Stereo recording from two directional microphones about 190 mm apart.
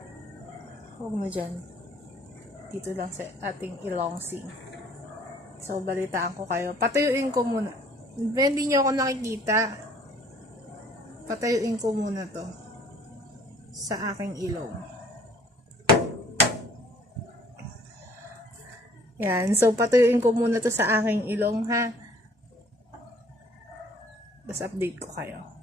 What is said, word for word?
Huwag mo dyan. Dito lang sa ating ilongsi. So, balitaan ko kayo. Patayuin ko muna. Hindi nyo ako nakikita. Patayuin ko muna to sa aking ilong. Yan. So, patuyuin ko muna to sa aking ilong, ha. Tapos, update ko kayo.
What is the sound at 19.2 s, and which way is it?
A woman's voice, 10° right (ahead or behind).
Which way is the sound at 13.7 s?
20° right (ahead or behind).